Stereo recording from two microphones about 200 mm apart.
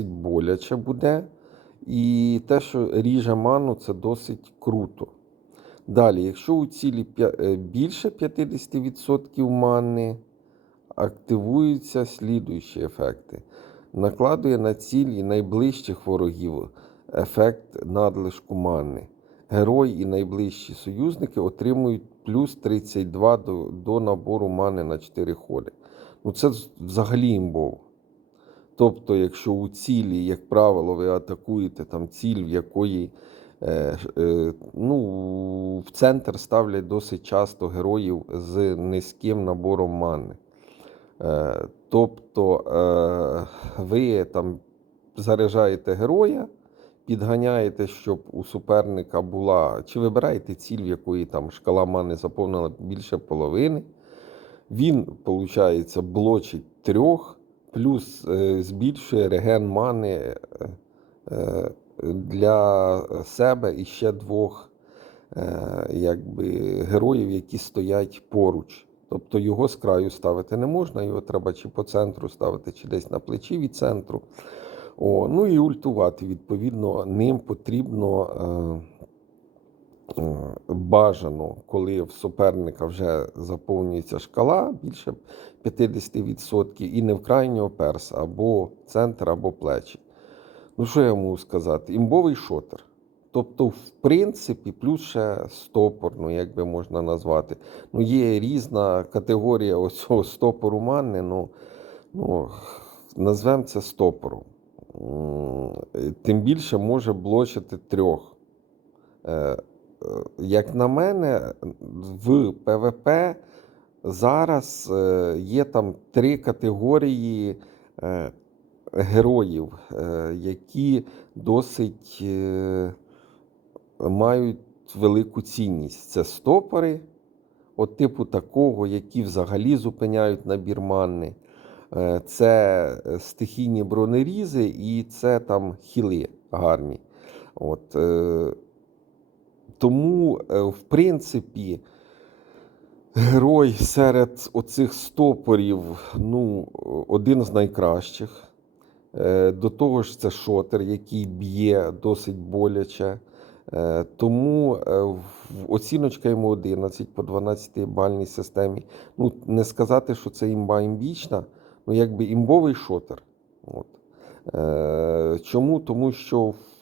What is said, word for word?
боляче буде. І те, що ріже ману, це досить круто. Далі, якщо у цілі більше п'ятдесят відсотків мани, активуються слідуючі ефекти. Накладує на цілі найближчих ворогів ефект надлишку мани. Герой і найближчі союзники отримують плюс тридцять два до, до набору мани на чотири ходи. Ну це взагалі імбово. Тобто, якщо у цілі, як правило, ви атакуєте там ціль, в якої е, е, ну, в центр ставлять досить часто героїв з низьким набором мани. Е, тобто, е, ви там заряджаєте героя, підганяєте, щоб у суперника була, чи вибираєте ціль, в якої там шкала мани заповнила більше половини. Він, виходить, блочить трьох, плюс е, збільшує реген мани е, для себе і ще двох е, якби, героїв, які стоять поруч. Тобто його з краю ставити не можна, його треба чи по центру ставити, чи десь на плечі від центру. О, ну і ультувати, відповідно, ним потрібно е, е, бажано, коли в суперника вже заповнюється шкала більше п'ятдесят відсотків, і не в крайнього перса, або центр, або плечі. Ну що я можу сказати? Імбовий шотер. Тобто, в принципі, плюс ще стопор, ну, як би можна назвати. Ну, є різна категорія ось цього стопору мани, ну, ну назвемо це стопором. Тим більше може блочити трьох. Як на мене, в ПВП зараз є там три категорії героїв, які досить мають велику цінність. Це стопори, от типу такого, які взагалі зупиняють набір мани. Це стихійні бронерізи і це там хіли гарні. От, е, тому, е, в принципі, герой серед оцих стопорів, ну, один з найкращих. Е, до того ж, це шотер, який б'є досить боляче. Е, тому е, оціночка йому одинадцять по дванадцятибальній системі. Ну, не сказати, що це імба імбічна, ну, якби імбовий шотер. От. Е, чому? Тому що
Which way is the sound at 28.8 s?
30° right (ahead or behind).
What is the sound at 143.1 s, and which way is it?
Speech, 35° right (ahead or behind).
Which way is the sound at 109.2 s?
35° right (ahead or behind).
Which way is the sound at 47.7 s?
30° right (ahead or behind).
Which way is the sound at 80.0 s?
30° right (ahead or behind).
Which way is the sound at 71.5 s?
30° right (ahead or behind).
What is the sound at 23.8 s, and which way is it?
Speech, 30° right (ahead or behind).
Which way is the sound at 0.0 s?
30° right (ahead or behind).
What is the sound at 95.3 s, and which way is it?
Speech, 30° right (ahead or behind).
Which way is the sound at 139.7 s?
30° right (ahead or behind).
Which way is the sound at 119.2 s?
30° right (ahead or behind).